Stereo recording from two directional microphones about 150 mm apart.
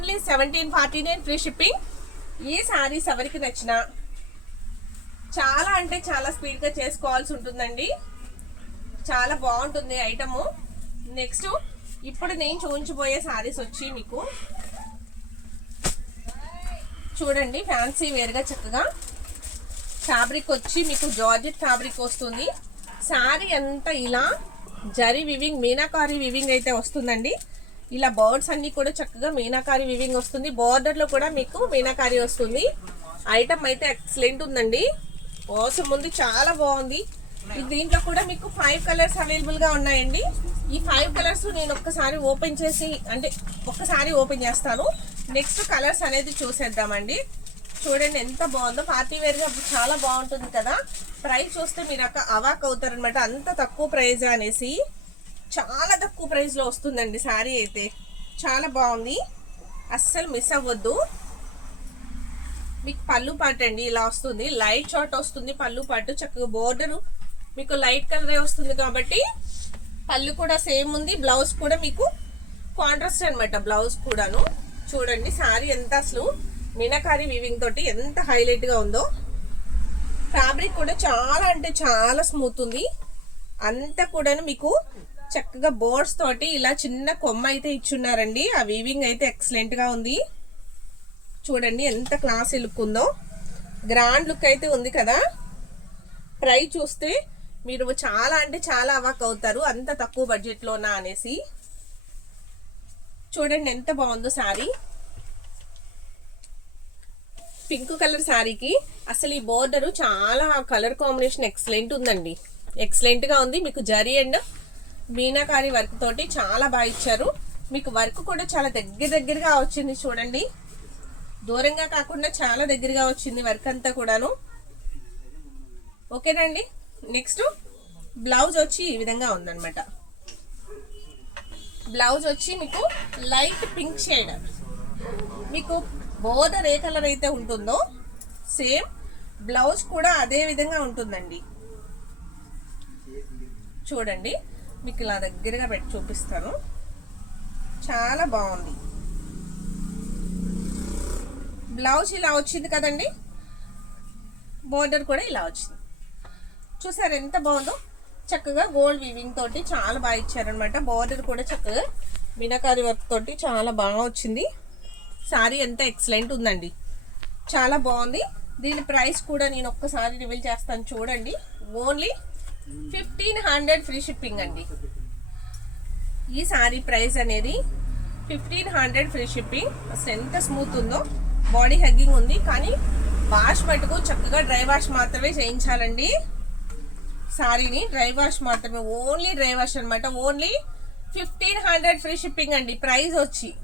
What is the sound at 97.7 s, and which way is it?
A woman's voice, 30° left (ahead or behind).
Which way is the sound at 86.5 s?
70° left (ahead or behind).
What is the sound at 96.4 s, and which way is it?
A woman's voice, 40° left (ahead or behind).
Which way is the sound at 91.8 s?
20° left (ahead or behind).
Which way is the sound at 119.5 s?
25° left (ahead or behind).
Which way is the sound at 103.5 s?
40° left (ahead or behind).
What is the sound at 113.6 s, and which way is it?
A woman's voice, 50° left (ahead or behind).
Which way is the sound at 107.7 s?
50° left (ahead or behind).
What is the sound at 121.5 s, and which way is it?
A woman's voice, 40° left (ahead or behind).